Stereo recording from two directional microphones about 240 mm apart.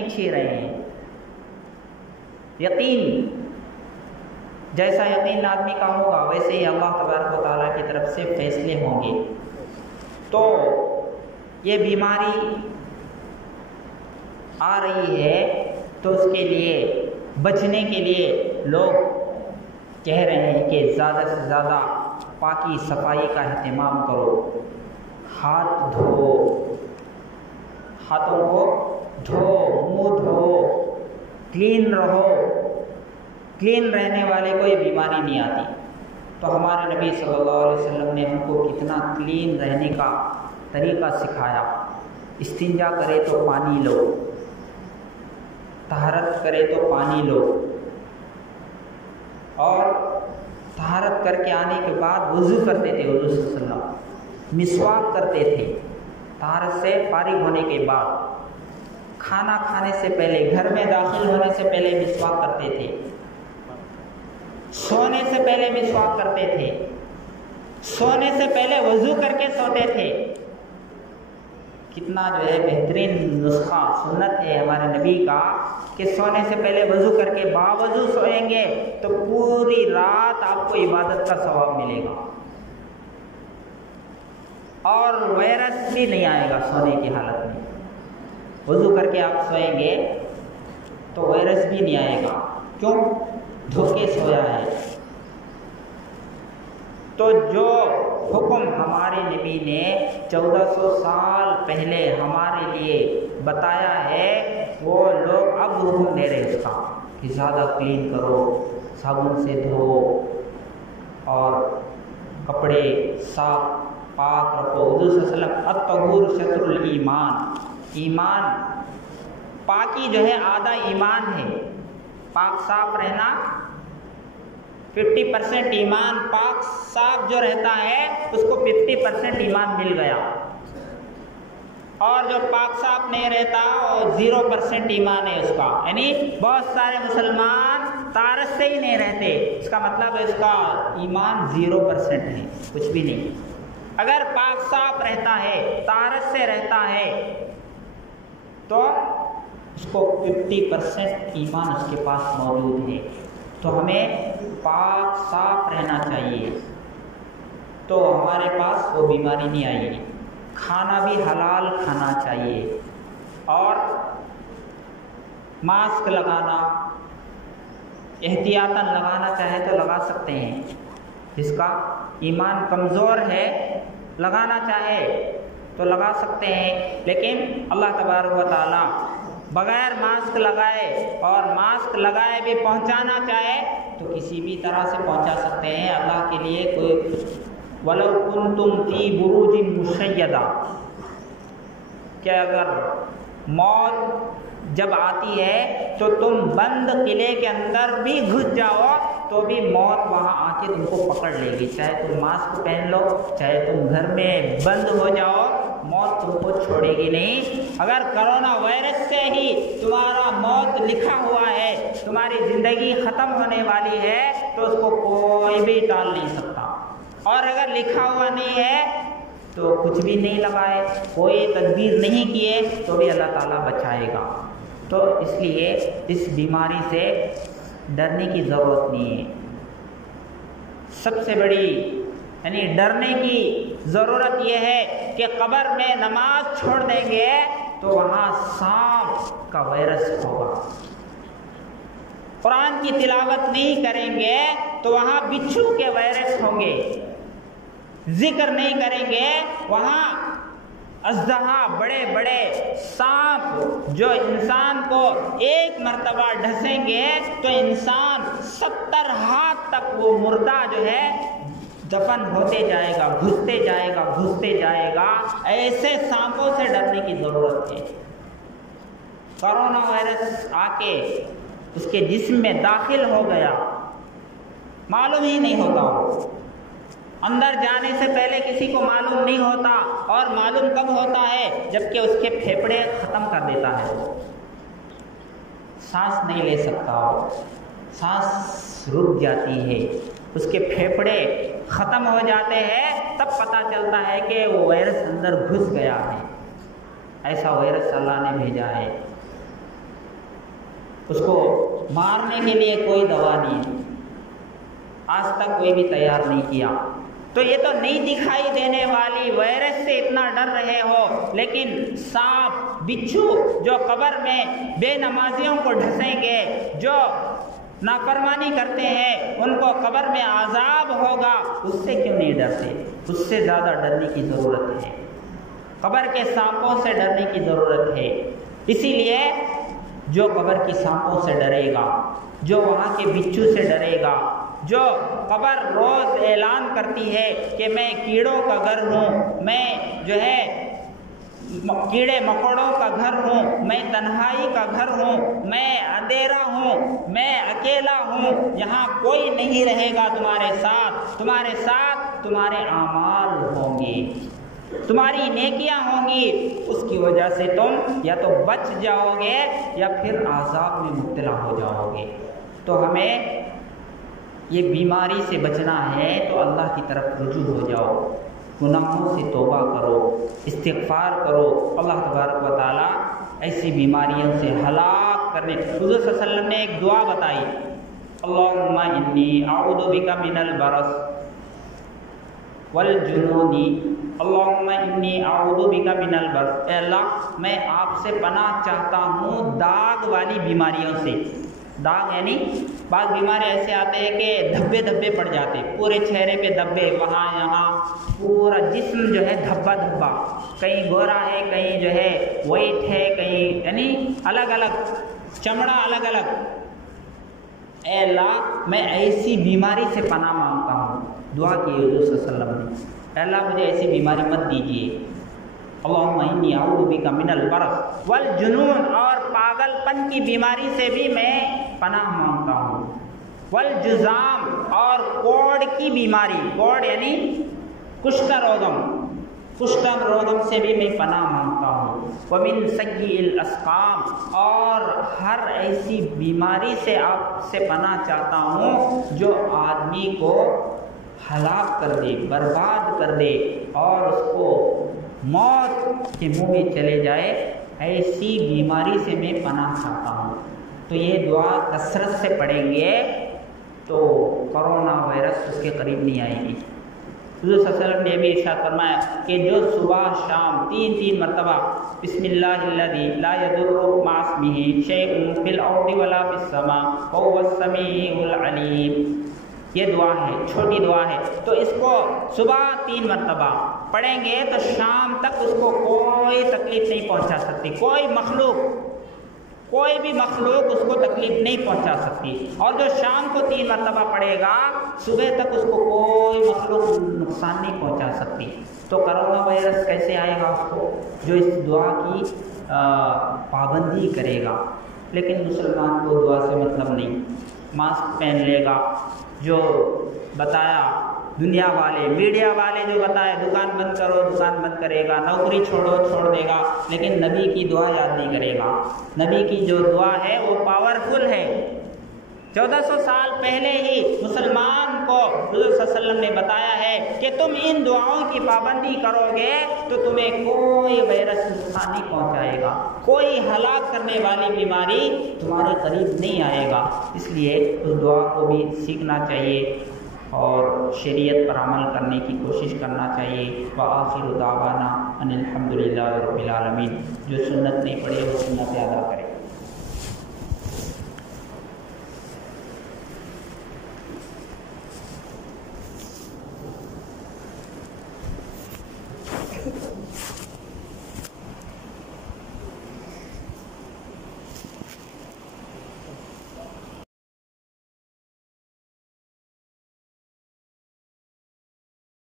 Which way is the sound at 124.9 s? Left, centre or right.
Right.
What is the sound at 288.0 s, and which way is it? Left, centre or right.
A man's voice, right.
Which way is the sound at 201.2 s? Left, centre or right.
Right.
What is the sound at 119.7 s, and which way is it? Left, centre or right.
A man's voice, right.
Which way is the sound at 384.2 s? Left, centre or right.
Right.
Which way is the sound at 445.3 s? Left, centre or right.
Right.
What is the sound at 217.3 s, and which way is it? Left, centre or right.
A man's voice, right.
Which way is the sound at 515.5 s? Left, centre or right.
Right.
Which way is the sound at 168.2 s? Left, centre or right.
Right.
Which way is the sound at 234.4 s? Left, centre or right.
Right.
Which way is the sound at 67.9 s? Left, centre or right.
Right.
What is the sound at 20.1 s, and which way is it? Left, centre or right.
A man's voice, right.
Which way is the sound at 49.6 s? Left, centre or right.
Right.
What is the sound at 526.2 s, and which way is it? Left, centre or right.
A man's voice, right.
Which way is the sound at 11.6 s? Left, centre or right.
Right.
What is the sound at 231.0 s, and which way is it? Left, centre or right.
A man's voice, right.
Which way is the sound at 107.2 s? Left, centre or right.
Right.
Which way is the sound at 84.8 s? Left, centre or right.
Right.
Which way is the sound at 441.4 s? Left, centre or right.
Right.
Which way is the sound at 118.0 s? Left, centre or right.
Right.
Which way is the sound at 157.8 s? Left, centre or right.
Right.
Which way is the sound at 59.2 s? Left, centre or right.
Right.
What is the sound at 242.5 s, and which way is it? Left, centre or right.
A man's voice, right.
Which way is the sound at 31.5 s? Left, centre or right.
Right.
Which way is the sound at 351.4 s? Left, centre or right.
Right.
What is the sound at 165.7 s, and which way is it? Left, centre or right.
A man's voice, right.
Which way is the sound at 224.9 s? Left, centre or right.
Right.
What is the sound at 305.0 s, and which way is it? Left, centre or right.
A man's voice, right.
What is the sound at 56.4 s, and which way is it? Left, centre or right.
A man's voice, right.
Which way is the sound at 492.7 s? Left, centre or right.
Right.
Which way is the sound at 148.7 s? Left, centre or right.
Right.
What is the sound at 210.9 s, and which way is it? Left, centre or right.
A man's voice, right.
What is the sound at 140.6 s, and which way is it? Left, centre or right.
A man's voice, right.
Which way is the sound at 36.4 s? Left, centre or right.
Right.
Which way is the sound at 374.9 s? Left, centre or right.
Right.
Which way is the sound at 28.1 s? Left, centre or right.
Right.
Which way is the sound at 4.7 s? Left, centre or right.
Right.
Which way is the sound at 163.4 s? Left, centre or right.
Right.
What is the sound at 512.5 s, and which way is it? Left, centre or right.
A man's voice, right.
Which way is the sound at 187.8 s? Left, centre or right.
Right.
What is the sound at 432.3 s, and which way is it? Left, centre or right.
A man's voice, right.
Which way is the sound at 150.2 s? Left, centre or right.
Right.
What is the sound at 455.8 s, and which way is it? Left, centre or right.
A man's voice, right.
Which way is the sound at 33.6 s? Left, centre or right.
Right.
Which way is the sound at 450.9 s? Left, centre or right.
Right.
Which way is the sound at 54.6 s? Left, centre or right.
Right.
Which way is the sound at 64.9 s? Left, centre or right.
Right.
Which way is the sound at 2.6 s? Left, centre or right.
Right.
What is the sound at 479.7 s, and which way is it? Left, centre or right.
A man's voice, right.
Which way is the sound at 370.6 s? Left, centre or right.
Right.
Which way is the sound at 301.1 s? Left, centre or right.
Right.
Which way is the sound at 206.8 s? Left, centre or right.
Right.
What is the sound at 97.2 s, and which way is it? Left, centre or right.
A man's voice, right.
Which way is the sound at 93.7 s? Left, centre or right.
Right.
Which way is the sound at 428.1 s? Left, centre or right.
Right.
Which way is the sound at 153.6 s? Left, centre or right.
Right.